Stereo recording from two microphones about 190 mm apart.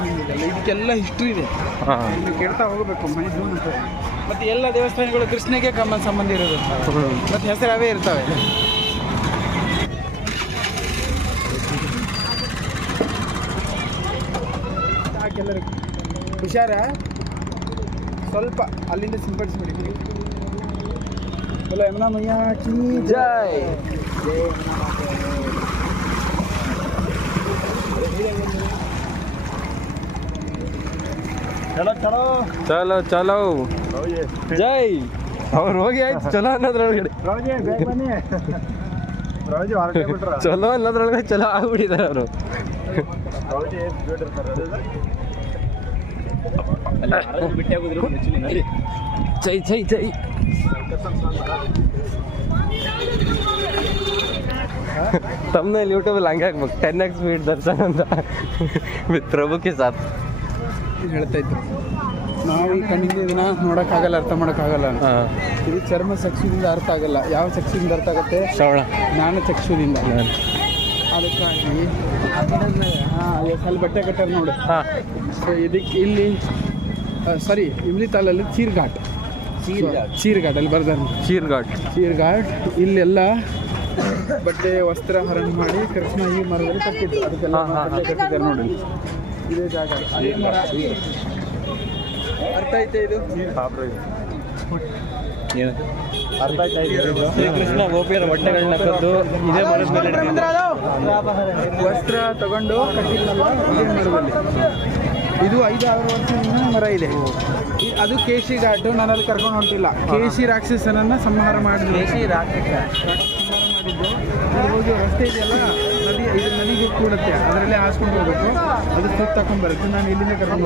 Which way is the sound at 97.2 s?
35° right (ahead or behind).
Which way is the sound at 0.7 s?
60° left (ahead or behind).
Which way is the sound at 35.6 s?
15° left (ahead or behind).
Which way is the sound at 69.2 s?
35° left (ahead or behind).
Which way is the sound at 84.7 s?
50° right (ahead or behind).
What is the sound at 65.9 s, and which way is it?
Speech, 20° left (ahead or behind).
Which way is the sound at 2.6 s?
45° left (ahead or behind).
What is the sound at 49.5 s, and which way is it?
A man's voice, 25° left (ahead or behind).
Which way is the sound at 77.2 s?
50° right (ahead or behind).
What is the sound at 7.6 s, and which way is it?
Speech, 20° left (ahead or behind).